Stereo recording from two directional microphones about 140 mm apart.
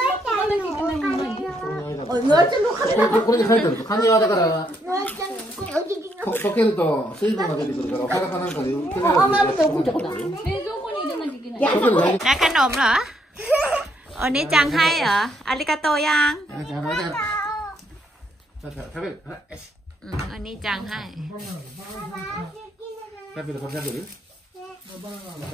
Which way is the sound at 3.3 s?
25° left (ahead or behind).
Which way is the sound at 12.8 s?
5° right (ahead or behind).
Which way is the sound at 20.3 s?
Centre (ahead or behind).